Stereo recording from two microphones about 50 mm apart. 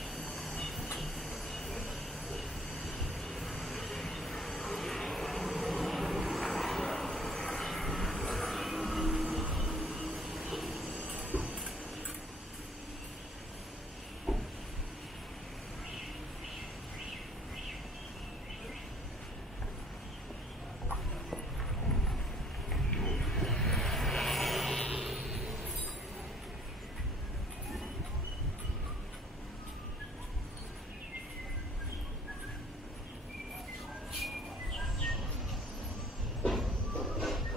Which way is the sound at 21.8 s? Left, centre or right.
Centre.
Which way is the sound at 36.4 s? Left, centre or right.
Centre.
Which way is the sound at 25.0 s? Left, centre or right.
Centre.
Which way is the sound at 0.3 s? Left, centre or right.
Centre.